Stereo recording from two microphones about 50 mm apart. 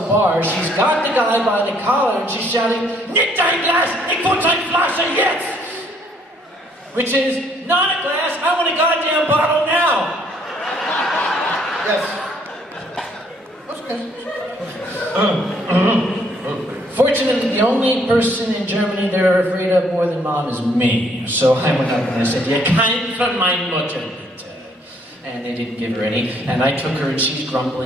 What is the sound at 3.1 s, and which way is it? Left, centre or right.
Speech, right.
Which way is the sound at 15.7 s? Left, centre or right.
Right.